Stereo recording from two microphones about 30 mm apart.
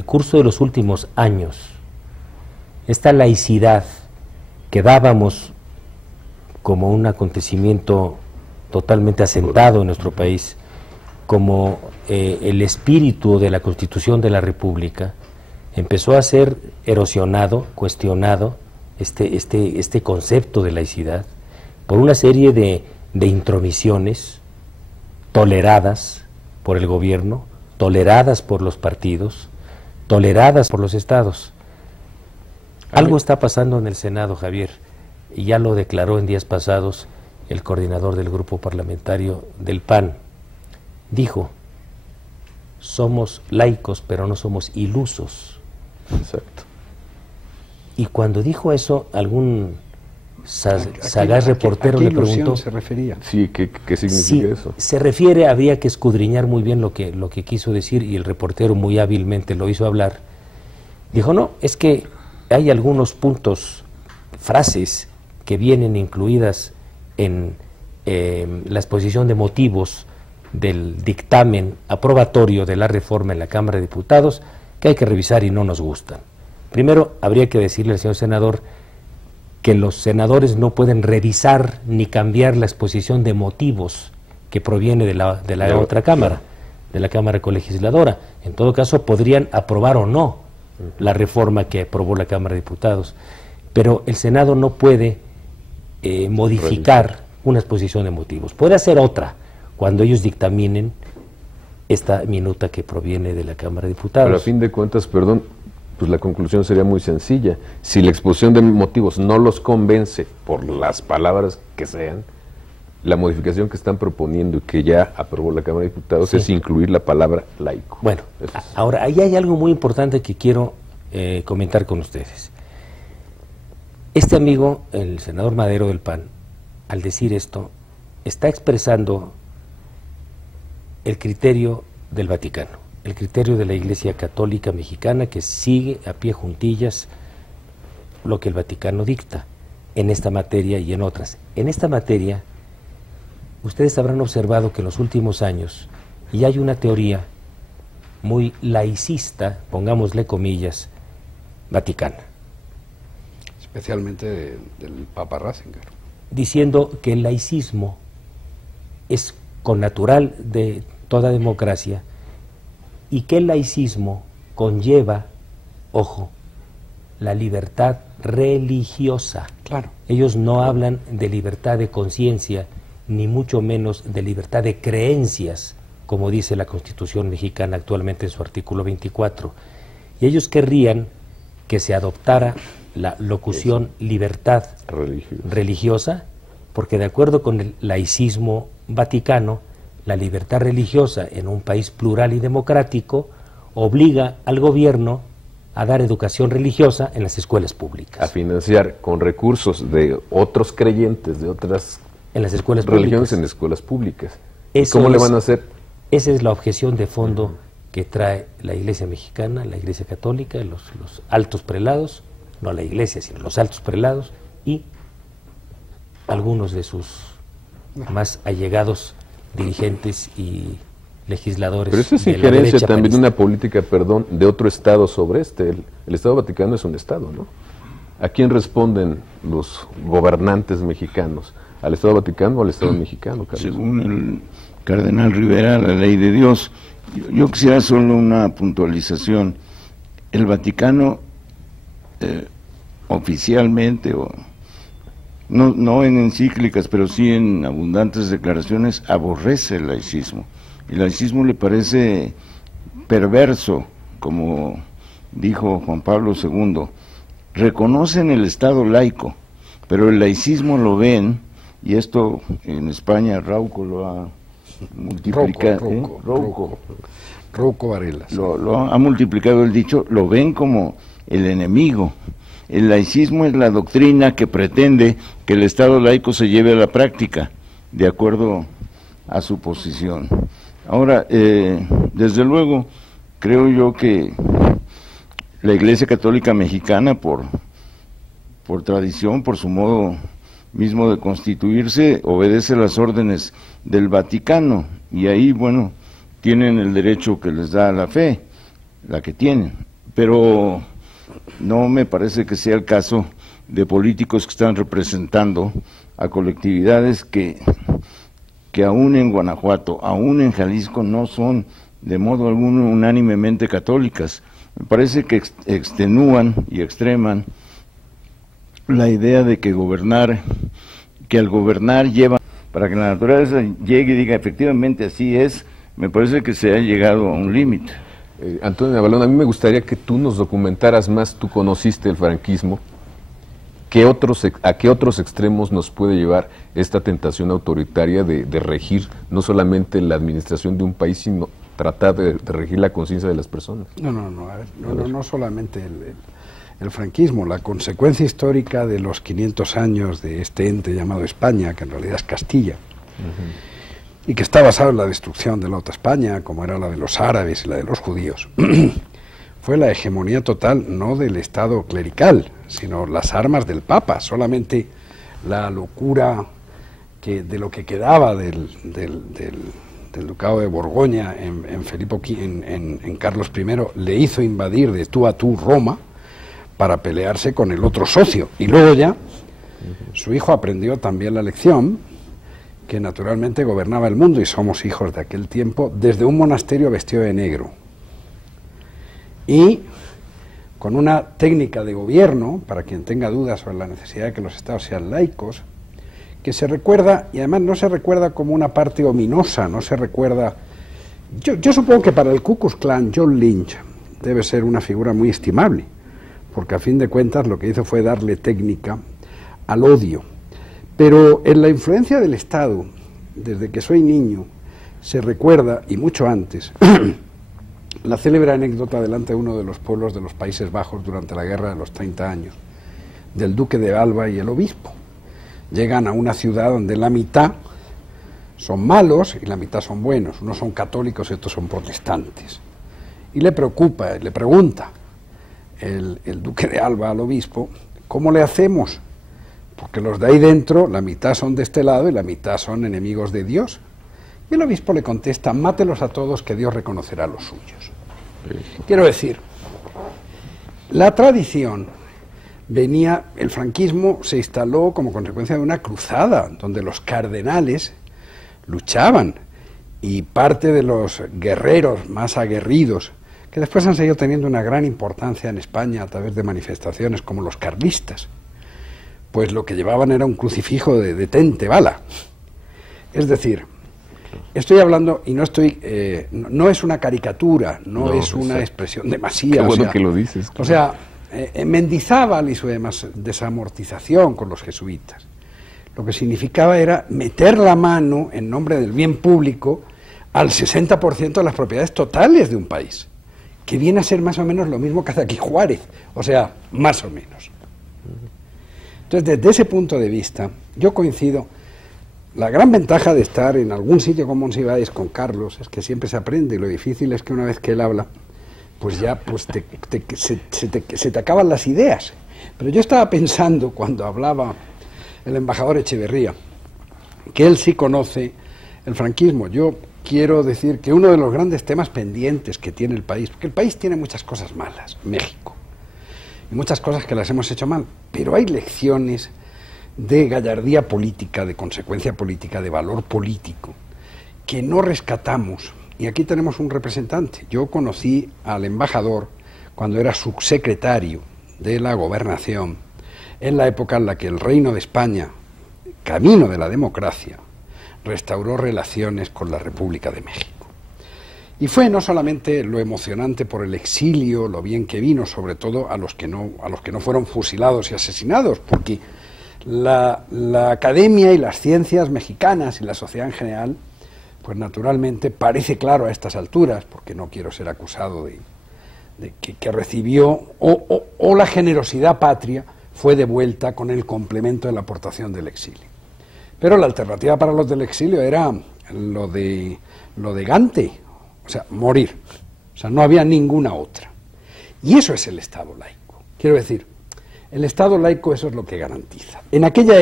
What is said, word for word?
el curso de los últimos años, esta laicidad que dábamos como un acontecimiento totalmente asentado en nuestro país, como eh, el espíritu de la Constitución de la República, empezó a ser erosionado, cuestionado, este, este, este concepto de laicidad, por una serie de, de intromisiones toleradas por el gobierno, toleradas por los partidos, toleradas por los estados. Algo está pasando en el Senado, Javier, y ya lo declaró en días pasados el coordinador del grupo parlamentario del P A N. Dijo, somos laicos, pero no somos ilusos. Exacto. Y cuando dijo eso, algún sagaz reportero le preguntó... se refería? Sí, ¿qué, qué significa sí, eso? Se refiere, había que escudriñar muy bien lo que, lo que quiso decir, y el reportero muy hábilmente lo hizo hablar. Dijo, no, es que hay algunos puntos, frases que vienen incluidas en eh, la exposición de motivos del dictamen aprobatorio de la reforma en la Cámara de Diputados que hay que revisar y no nos gustan. Primero, habría que decirle al señor senador que los senadores no pueden revisar ni cambiar la exposición de motivos que proviene de la, de la no, otra Cámara, no. de la Cámara Colegisladora. En todo caso, podrían aprobar o no la reforma que aprobó la Cámara de Diputados, pero el Senado no puede eh, modificar una exposición de motivos. Puede hacer otra cuando ellos dictaminen esta minuta que proviene de la Cámara de Diputados. Pero a fin de cuentas, perdón, pues la conclusión sería muy sencilla. Si la exposición de motivos no los convence por las palabras que sean, la modificación que están proponiendo y que ya aprobó la Cámara de Diputados sí. es incluir la palabra laico. Bueno, es. ahora, ahí hay algo muy importante que quiero eh, comentar con ustedes. Este amigo, el senador Madero del P A N, al decir esto, está expresando el criterio del Vaticano, el criterio de la Iglesia Católica Mexicana, que sigue a pie juntillas lo que el Vaticano dicta en esta materia y en otras. En esta materia, ustedes habrán observado que en los últimos años, y hay una teoría muy laicista, pongámosle comillas, vaticana. Especialmente de, del Papa Ratzinger. Diciendo que el laicismo es connatural de toda democracia y que el laicismo conlleva, ojo, la libertad religiosa. Claro. Ellos no hablan de libertad de conciencia, ni mucho menos de libertad de creencias, como dice la Constitución mexicana actualmente en su artículo veinticuatro. Y ellos querrían que se adoptara la locución libertad religiosa. religiosa, porque de acuerdo con el laicismo vaticano, la libertad religiosa en un país plural y democrático obliga al gobierno a dar educación religiosa en las escuelas públicas. A financiar con recursos de otros creyentes, de otras en las escuelas religiones públicas. en escuelas públicas. Eso ¿Cómo es, le van a hacer? Esa es la objeción de fondo uh-huh. que trae la Iglesia mexicana, la Iglesia católica, los, los altos prelados, no la Iglesia, sino los altos prelados y algunos de sus más allegados dirigentes y legisladores. Pero esa es injerencia también de una política, perdón, de otro Estado sobre este. El, el Estado Vaticano es un Estado, ¿no? ¿A quién responden los gobernantes mexicanos? ¿Al Estado Vaticano o al Estado mexicano, Carlos? Según el cardenal Rivera, la ley de Dios. Yo, yo quisiera solo una puntualización. El Vaticano, eh, oficialmente, o no, no en encíclicas, pero sí en abundantes declaraciones, aborrece el laicismo. El laicismo le parece perverso, como dijo Juan Pablo segundo. Reconocen el Estado laico, pero el laicismo lo ven, y esto en España Rauco lo ha multiplicado. Rouco, ¿eh? Rouco, Rouco. Rouco Varela. Sí. Lo, lo ha multiplicado el dicho, lo ven como el enemigo. El laicismo es la doctrina que pretende que el Estado laico se lleve a la práctica, de acuerdo a su posición. Ahora, eh, desde luego, creo yo que la Iglesia Católica Mexicana, por, por tradición, por su modo mismo de constituirse, obedece las órdenes del Vaticano, y ahí, bueno, tienen el derecho que les da la fe. la que tienen, pero no me parece que sea el caso de políticos que están representando a colectividades que, que aún en Guanajuato, aún en Jalisco, no son de modo alguno unánimemente católicas. Me parece que ex, extenúan y extreman la idea de que gobernar, que al gobernar lleva, para que la naturaleza llegue y diga efectivamente así es, me parece que se ha llegado a un límite. Eh, Antonio Navalón, a mí me gustaría que tú nos documentaras más, tú conociste el franquismo, ¿qué otros, ¿a qué otros extremos nos puede llevar esta tentación autoritaria de, de regir no solamente la administración de un país, sino tratar de, de regir la conciencia de las personas? No, no, no, a ver, no, no, no solamente el, el, el franquismo, la consecuencia histórica de los quinientos años de este ente llamado España, que en realidad es Castilla, uh-huh. y que está basado en la destrucción de la otra España, como era la de los árabes y la de los judíos, fue la hegemonía total, no del Estado clerical, sino las armas del Papa, solamente la locura que de lo que quedaba del, del, del, del ducado de Borgoña en, en, Felipe, en, en, en Carlos primero le hizo invadir de tú a tú Roma para pelearse con el otro socio, y luego ya su hijo aprendió también la lección, que naturalmente gobernaba el mundo, y somos hijos de aquel tiempo, desde un monasterio vestido de negro, y con una técnica de gobierno, para quien tenga dudas sobre la necesidad de que los estados sean laicos, que se recuerda, y además no se recuerda como una parte ominosa, no se recuerda... Yo, yo supongo que para el Ku Klux Klan, John Lynch debe ser una figura muy estimable, porque a fin de cuentas lo que hizo fue darle técnica al odio. Pero en la influencia del Estado, desde que soy niño, se recuerda, y mucho antes, la célebre anécdota delante de uno de los pueblos de los Países Bajos durante la Guerra de los treinta años, del duque de Alba y el obispo. Llegan a una ciudad donde la mitad son malos y la mitad son buenos, unos son católicos y otros son protestantes. Y le preocupa, le pregunta el, el duque de Alba al obispo, ¿cómo le hacemos? Porque los de ahí dentro, la mitad son de este lado y la mitad son enemigos de Dios. Y el obispo le contesta, mátelos a todos que Dios reconocerá los suyos. Quiero decir, la tradición venía, el franquismo se instaló como consecuencia de una cruzada, donde los cardenales luchaban, y parte de los guerreros más aguerridos, que después han seguido teniendo una gran importancia en España a través de manifestaciones como los carlistas, pues lo que llevaban era un crucifijo de detente bala. Es decir, estoy hablando, y no estoy, eh, no, no es una caricatura, no, no es una expresión de Masía. Qué bueno, o sea, que lo dices. Claro. O sea, eh, Mendizábal y su desamortización con los jesuitas, lo que significaba era meter la mano en nombre del bien público al sesenta por ciento de las propiedades totales de un país, que viene a ser más o menos lo mismo que hace aquí Juárez, o sea, más o menos. Entonces, desde ese punto de vista, yo coincido. La gran ventaja de estar en algún sitio como Monsiváis con Carlos es que siempre se aprende, y lo difícil es que una vez que él habla, pues ya pues te, te, se, se, te, se te acaban las ideas. Pero yo estaba pensando, cuando hablaba el embajador Echeverría, que él sí conoce el franquismo. Yo quiero decir que uno de los grandes temas pendientes que tiene el país, porque el país tiene muchas cosas malas, México, y muchas cosas que las hemos hecho mal, pero hay lecciones de gallardía política, de consecuencia política, de valor político, que no rescatamos. Y aquí tenemos un representante. Yo conocí al embajador cuando era subsecretario de la Gobernación, en la época en la que el Reino de España, camino de la democracia, restauró relaciones con la República de México. Y fue no solamente lo emocionante por el exilio, lo bien que vino, sobre todo a los que no, a los que no fueron fusilados y asesinados, porque La, la academia y las ciencias mexicanas y la sociedad en general, pues naturalmente parece claro a estas alturas, porque no quiero ser acusado de, de que, que recibió, o, o, o la generosidad patria fue devuelta con el complemento de la aportación del exilio. Pero la alternativa para los del exilio era lo de, lo de Gante, o sea, morir. O sea, no había ninguna otra. Y eso es el Estado laico. Quiero decir, el Estado laico eso es lo que garantiza. En aquella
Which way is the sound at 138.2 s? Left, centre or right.
Right.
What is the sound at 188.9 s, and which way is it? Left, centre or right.
A man's voice, right.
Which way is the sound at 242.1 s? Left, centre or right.
Right.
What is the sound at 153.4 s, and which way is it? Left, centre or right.
Speech, right.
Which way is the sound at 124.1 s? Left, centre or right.
Right.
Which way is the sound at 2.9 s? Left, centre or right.
Right.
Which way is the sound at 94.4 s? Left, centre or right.
Right.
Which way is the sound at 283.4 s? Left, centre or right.
Right.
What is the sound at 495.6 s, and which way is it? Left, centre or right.
Speech, right.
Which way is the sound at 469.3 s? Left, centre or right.
Right.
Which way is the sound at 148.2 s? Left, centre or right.
Right.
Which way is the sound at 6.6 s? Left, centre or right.
Right.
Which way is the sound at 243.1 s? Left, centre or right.
Right.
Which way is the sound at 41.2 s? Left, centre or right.
Right.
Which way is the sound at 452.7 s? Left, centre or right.
Right.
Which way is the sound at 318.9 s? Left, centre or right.
Right.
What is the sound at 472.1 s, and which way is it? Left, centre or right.
Snort, right.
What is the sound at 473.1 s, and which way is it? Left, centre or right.
Speech, right.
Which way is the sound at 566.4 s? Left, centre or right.
Right.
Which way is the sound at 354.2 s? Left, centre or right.
Right.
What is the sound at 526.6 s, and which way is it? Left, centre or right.
Speech, right.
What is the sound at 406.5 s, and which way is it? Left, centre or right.
A man's voice, right.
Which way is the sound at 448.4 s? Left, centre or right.
Right.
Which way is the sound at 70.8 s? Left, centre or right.
Right.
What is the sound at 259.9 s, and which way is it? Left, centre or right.
A man's voice, right.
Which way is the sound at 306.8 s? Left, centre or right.
Right.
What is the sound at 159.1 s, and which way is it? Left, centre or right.
Speech, right.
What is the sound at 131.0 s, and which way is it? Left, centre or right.
Speech, right.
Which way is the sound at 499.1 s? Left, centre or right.
Right.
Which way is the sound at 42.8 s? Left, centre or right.
Right.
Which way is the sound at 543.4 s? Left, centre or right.
Right.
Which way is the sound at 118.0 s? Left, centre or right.
Right.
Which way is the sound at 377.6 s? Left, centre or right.
Right.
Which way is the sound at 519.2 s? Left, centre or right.
Right.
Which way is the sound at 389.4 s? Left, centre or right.
Right.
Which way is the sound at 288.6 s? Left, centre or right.
Right.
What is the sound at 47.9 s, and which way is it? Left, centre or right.
A man's voice, right.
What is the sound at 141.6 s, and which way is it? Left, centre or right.
Speech, right.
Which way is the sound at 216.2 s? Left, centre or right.
Right.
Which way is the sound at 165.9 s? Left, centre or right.
Right.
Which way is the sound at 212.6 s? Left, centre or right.
Right.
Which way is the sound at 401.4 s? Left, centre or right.
Right.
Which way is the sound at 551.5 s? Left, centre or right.
Right.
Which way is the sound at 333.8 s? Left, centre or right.
Right.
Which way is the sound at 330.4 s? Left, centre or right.
Right.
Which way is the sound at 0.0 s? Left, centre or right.
Right.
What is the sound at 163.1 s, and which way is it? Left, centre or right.
Speech, right.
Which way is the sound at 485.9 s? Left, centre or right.
Right.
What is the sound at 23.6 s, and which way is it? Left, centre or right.
A man's voice, right.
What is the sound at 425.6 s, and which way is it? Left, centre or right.
A man's voice, right.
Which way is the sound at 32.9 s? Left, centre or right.
Right.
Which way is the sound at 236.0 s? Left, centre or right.
Right.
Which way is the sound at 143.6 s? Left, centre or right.
Right.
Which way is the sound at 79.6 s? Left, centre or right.
Right.